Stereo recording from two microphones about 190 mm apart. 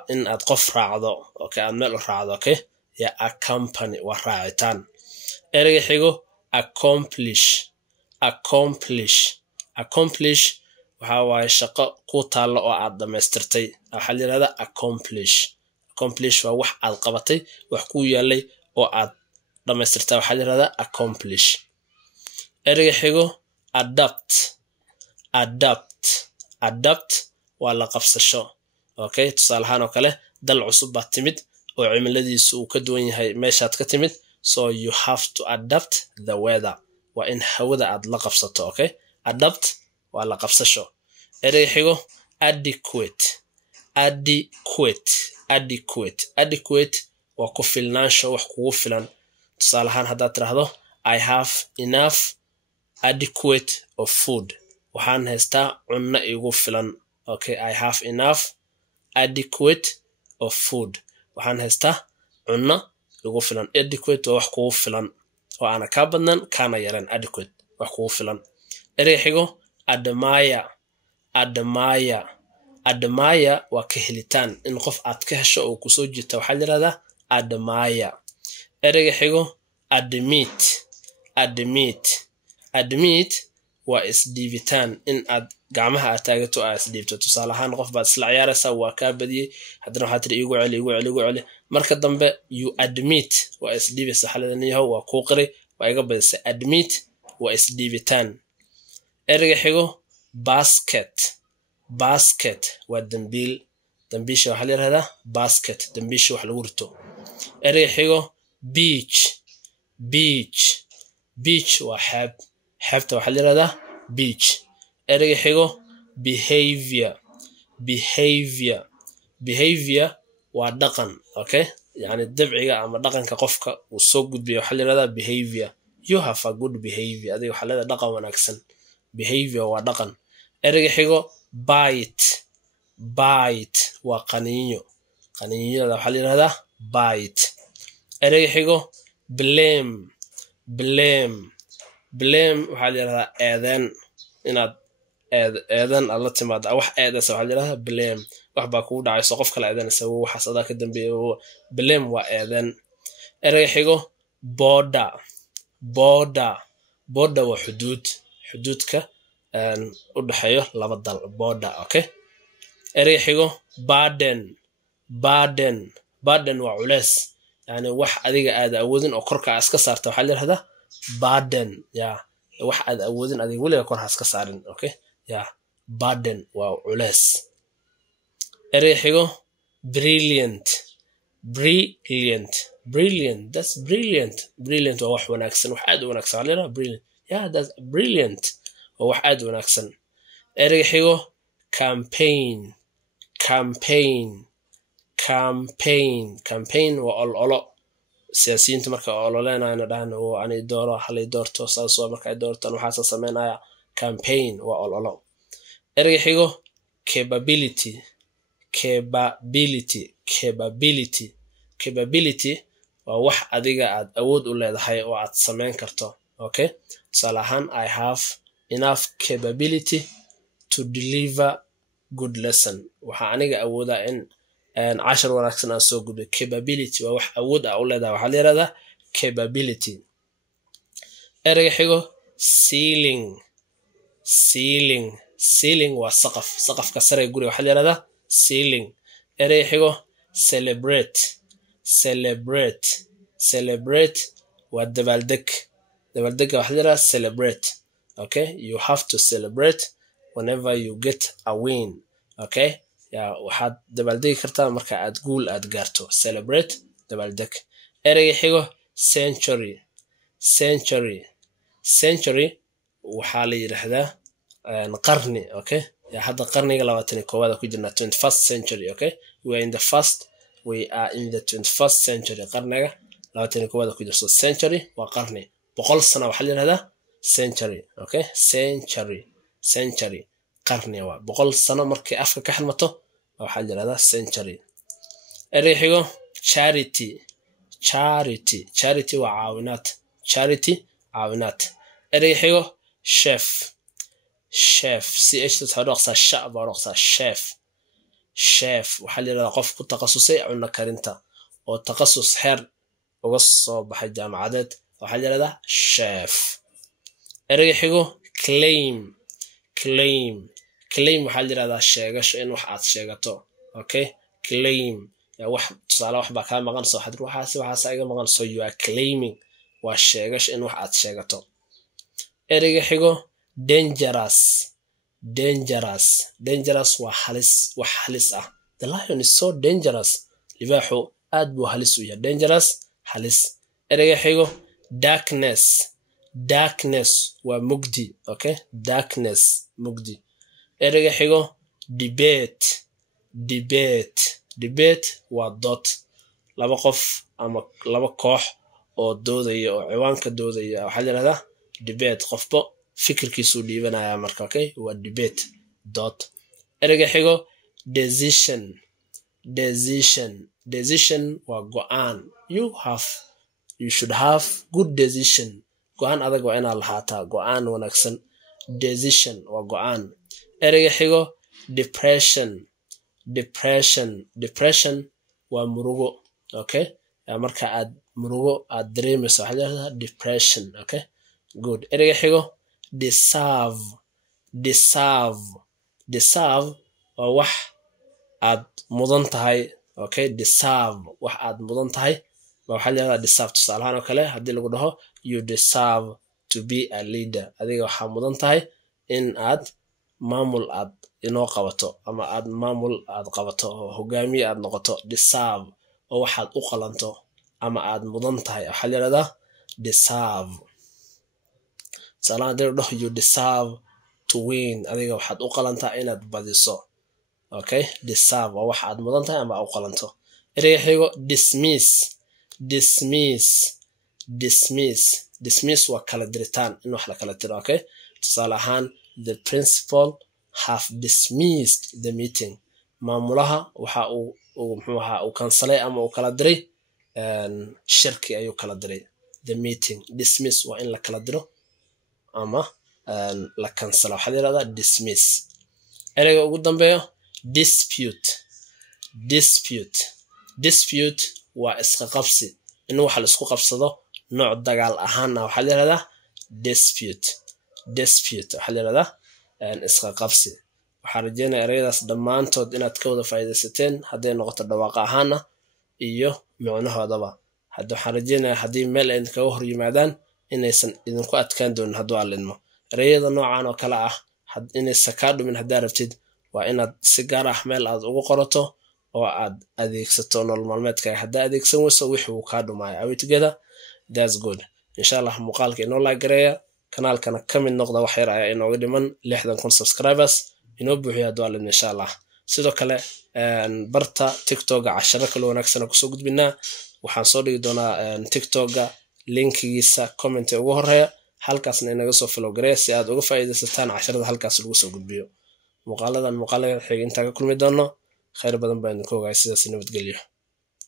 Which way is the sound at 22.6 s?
40° right (ahead or behind).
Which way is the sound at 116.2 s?
35° right (ahead or behind).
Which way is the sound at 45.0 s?
45° right (ahead or behind).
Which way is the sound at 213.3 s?
40° right (ahead or behind).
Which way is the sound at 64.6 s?
40° right (ahead or behind).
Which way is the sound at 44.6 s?
35° right (ahead or behind).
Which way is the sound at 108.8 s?
40° right (ahead or behind).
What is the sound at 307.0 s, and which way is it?
Clicking, 35° right (ahead or behind).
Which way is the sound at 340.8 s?
35° right (ahead or behind).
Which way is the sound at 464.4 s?
25° right (ahead or behind).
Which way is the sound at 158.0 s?
35° right (ahead or behind).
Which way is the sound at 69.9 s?
40° right (ahead or behind).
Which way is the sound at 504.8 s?
35° right (ahead or behind).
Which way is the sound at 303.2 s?
20° right (ahead or behind).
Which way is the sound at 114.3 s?
25° right (ahead or behind).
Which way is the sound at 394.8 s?
30° right (ahead or behind).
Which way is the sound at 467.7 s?
35° right (ahead or behind).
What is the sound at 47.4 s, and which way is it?
Speech, 35° right (ahead or behind).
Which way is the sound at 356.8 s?
40° right (ahead or behind).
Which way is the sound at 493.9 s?
30° right (ahead or behind).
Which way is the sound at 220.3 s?
25° right (ahead or behind).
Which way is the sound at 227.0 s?
50° right (ahead or behind).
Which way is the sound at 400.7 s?
30° right (ahead or behind).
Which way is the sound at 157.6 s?
50° right (ahead or behind).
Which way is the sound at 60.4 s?
45° right (ahead or behind).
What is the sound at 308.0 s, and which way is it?
Speech, 35° right (ahead or behind).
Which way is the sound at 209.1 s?
30° right (ahead or behind).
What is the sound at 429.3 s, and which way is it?
Speech, 25° right (ahead or behind).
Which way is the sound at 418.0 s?
30° right (ahead or behind).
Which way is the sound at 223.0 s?
35° right (ahead or behind).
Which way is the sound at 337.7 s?
25° right (ahead or behind).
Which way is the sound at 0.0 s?
40° right (ahead or behind).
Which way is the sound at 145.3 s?
30° right (ahead or behind).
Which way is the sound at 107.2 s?
45° right (ahead or behind).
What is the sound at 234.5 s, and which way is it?
Speech, 35° right (ahead or behind).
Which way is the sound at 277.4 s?
25° right (ahead or behind).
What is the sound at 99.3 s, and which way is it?
Speech, 40° right (ahead or behind).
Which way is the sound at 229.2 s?
25° right (ahead or behind).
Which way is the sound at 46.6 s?
50° right (ahead or behind).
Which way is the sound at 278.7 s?
30° right (ahead or behind).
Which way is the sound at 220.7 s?
25° right (ahead or behind).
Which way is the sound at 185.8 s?
35° right (ahead or behind).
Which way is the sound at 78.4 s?
50° right (ahead or behind).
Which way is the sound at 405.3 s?
35° right (ahead or behind).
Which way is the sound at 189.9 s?
35° right (ahead or behind).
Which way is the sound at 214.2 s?
20° right (ahead or behind).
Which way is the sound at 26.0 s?
35° right (ahead or behind).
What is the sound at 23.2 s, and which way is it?
Speech, 35° right (ahead or behind).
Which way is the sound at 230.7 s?
30° right (ahead or behind).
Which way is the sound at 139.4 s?
40° right (ahead or behind).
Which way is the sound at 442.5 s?
25° right (ahead or behind).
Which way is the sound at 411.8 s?
30° right (ahead or behind).